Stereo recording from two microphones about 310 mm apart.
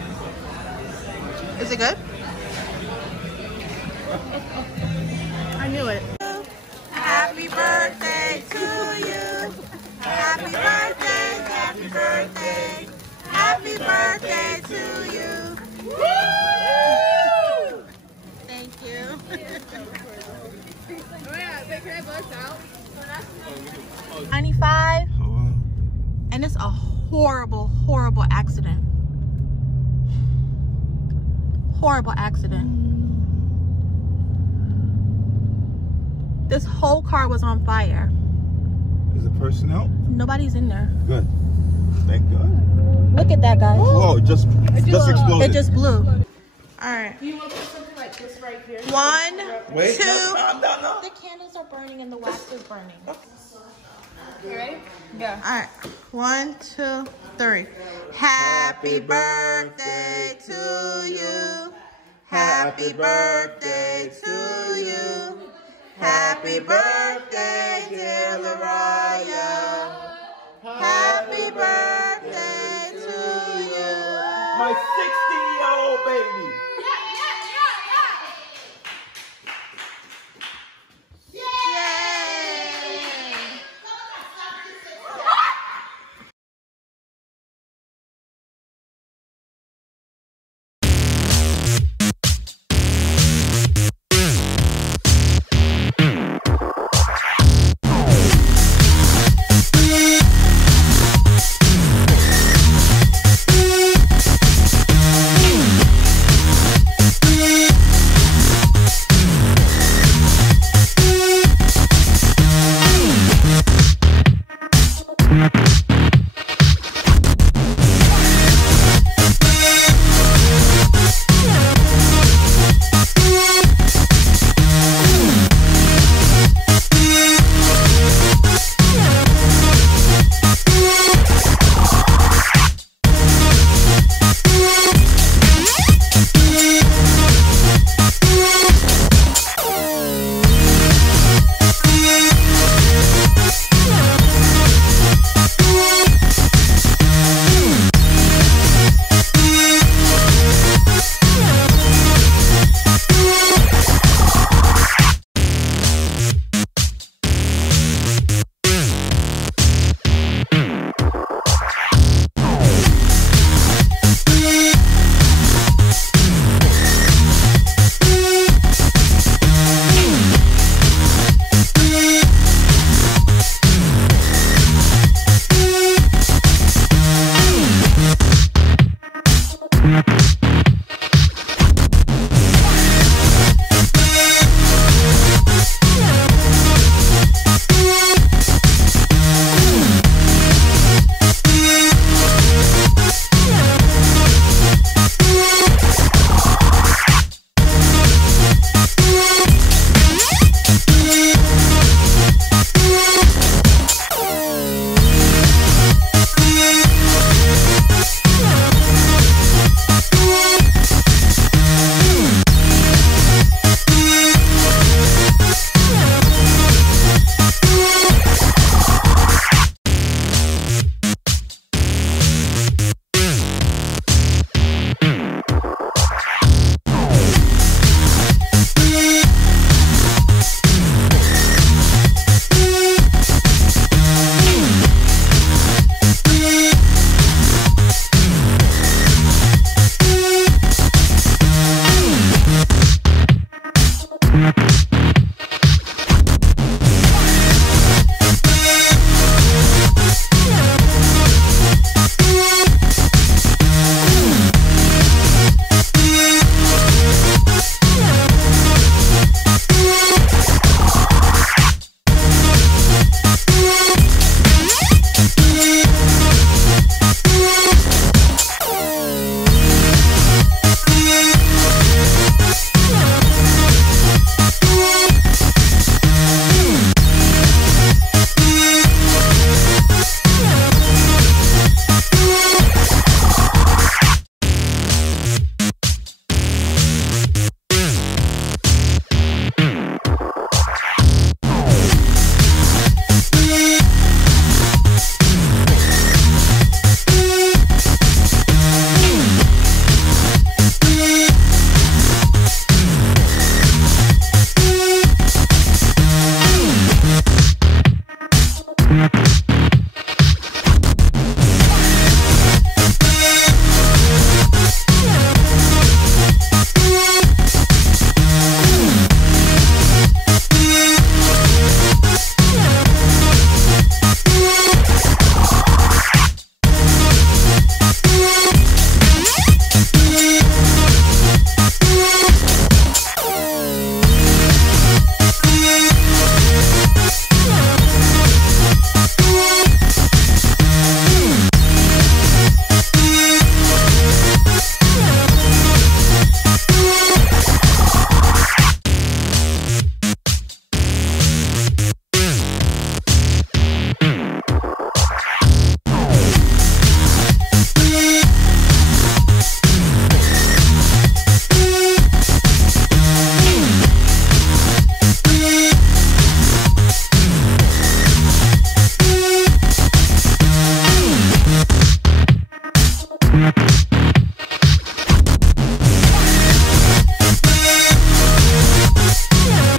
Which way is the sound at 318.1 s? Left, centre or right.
Centre.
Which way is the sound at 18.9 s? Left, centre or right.
Centre.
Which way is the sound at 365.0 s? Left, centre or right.
Centre.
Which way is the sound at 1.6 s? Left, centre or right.
Centre.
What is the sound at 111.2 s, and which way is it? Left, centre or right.
Music, centre.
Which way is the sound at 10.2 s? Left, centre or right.
Centre.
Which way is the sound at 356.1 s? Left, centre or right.
Centre.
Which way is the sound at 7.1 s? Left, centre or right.
Centre.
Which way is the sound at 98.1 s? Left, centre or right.
Centre.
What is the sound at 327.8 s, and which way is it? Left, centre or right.
Music, centre.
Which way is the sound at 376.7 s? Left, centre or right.
Centre.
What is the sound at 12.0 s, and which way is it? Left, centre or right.
Synthetic singing, centre.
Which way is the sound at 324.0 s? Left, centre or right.
Centre.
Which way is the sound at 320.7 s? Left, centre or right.
Centre.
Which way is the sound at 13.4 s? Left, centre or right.
Centre.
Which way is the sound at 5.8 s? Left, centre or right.
Centre.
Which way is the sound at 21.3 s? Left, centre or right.
Centre.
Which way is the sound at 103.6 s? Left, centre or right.
Centre.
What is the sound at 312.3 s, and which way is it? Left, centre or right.
Music, centre.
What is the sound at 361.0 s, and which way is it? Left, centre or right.
Music, centre.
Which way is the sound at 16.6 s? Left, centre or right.
Right.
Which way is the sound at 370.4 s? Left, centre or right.
Centre.